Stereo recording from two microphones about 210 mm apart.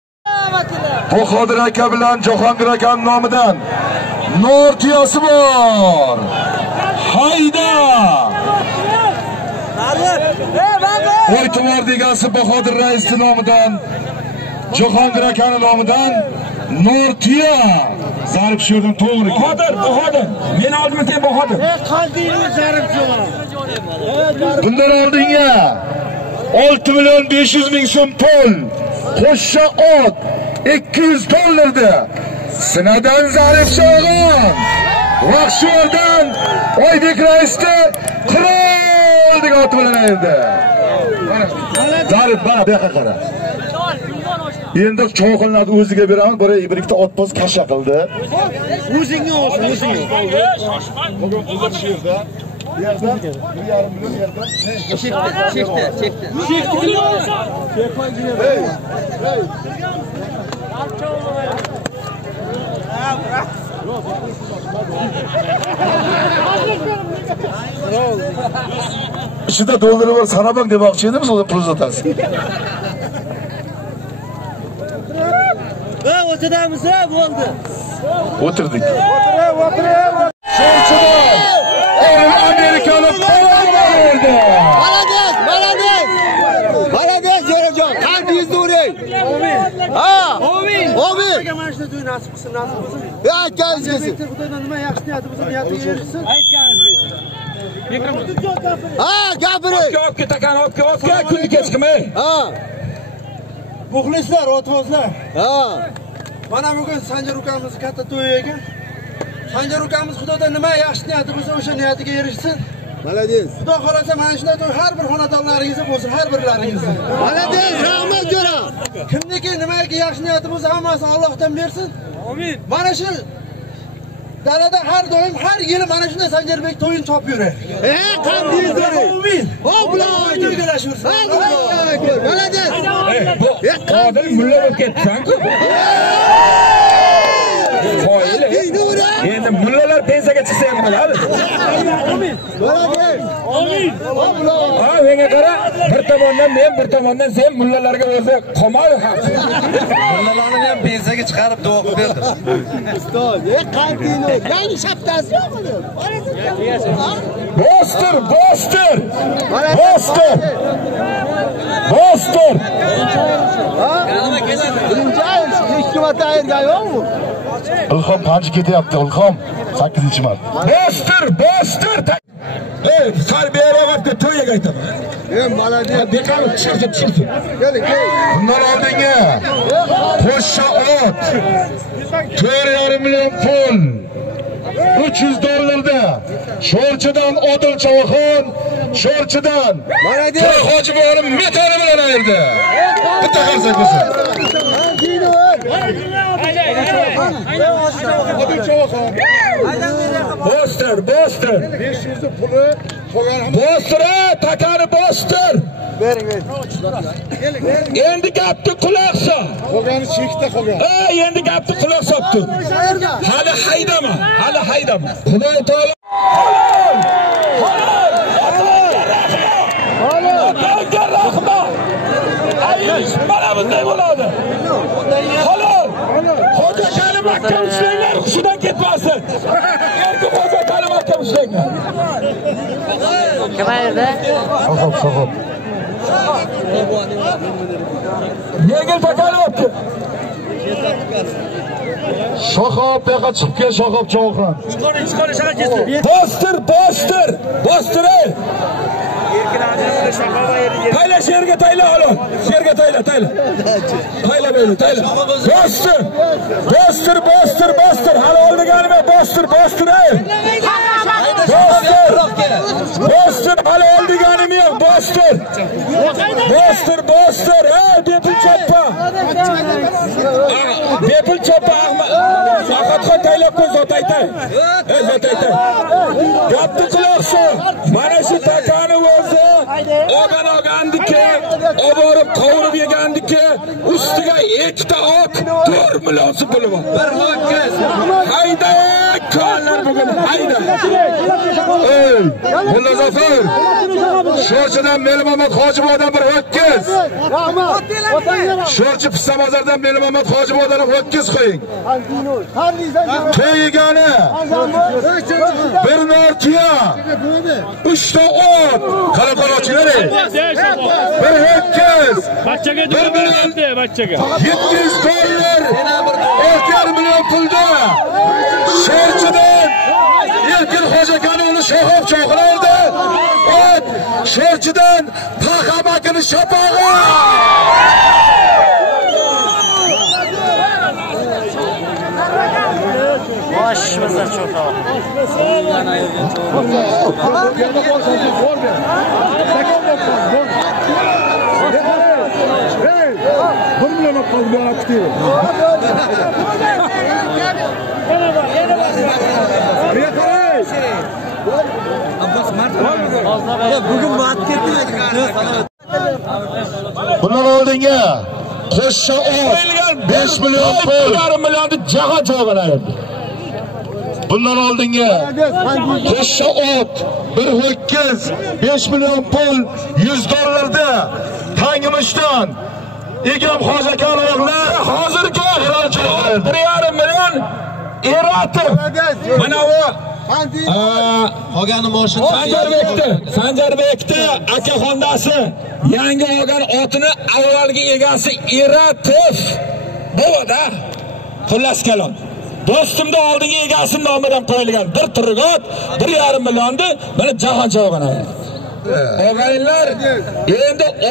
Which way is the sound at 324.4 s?
60° left (ahead or behind).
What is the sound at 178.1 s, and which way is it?
A man's voice, 55° left (ahead or behind).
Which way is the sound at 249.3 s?
55° left (ahead or behind).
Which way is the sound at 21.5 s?
20° right (ahead or behind).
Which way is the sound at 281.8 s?
60° left (ahead or behind).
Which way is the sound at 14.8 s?
45° left (ahead or behind).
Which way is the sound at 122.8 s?
55° left (ahead or behind).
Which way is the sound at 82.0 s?
55° left (ahead or behind).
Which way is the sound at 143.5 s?
35° left (ahead or behind).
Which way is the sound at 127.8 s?
40° left (ahead or behind).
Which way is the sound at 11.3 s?
45° left (ahead or behind).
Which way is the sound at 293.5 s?
40° left (ahead or behind).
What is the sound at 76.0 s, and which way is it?
A man's voice, 40° right (ahead or behind).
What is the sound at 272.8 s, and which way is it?
A man's voice, 55° left (ahead or behind).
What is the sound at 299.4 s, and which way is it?
A man's voice, 60° left (ahead or behind).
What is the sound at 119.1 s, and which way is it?
A man's voice, 55° left (ahead or behind).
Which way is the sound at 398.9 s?
55° left (ahead or behind).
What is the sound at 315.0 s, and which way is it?
A man's voice, 60° left (ahead or behind).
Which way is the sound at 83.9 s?
50° left (ahead or behind).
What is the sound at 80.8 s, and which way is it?
Run, 30° left (ahead or behind).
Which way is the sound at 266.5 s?
60° left (ahead or behind).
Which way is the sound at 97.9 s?
60° left (ahead or behind).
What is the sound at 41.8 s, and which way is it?
Speech, 45° right (ahead or behind).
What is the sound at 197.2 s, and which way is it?
Speech, 60° left (ahead or behind).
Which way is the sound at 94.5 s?
5° left (ahead or behind).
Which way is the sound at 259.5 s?
60° left (ahead or behind).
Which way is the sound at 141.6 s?
40° left (ahead or behind).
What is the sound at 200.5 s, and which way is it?
A man's voice, 60° left (ahead or behind).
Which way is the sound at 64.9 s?
40° right (ahead or behind).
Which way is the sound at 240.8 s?
40° right (ahead or behind).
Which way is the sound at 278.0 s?
55° left (ahead or behind).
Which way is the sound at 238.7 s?
5° right (ahead or behind).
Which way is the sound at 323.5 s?
60° left (ahead or behind).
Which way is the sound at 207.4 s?
50° left (ahead or behind).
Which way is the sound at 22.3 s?
50° right (ahead or behind).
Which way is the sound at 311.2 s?
65° left (ahead or behind).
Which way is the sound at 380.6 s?
35° left (ahead or behind).